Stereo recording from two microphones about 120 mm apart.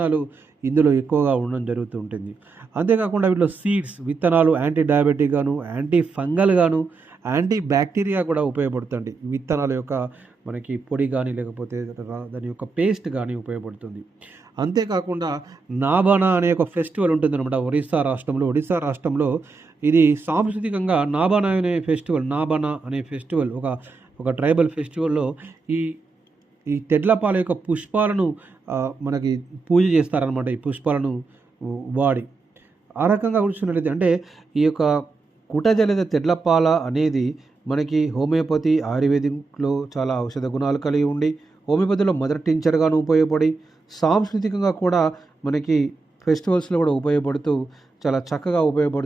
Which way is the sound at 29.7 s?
Centre (ahead or behind).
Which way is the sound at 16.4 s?
20° right (ahead or behind).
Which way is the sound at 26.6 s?
20° right (ahead or behind).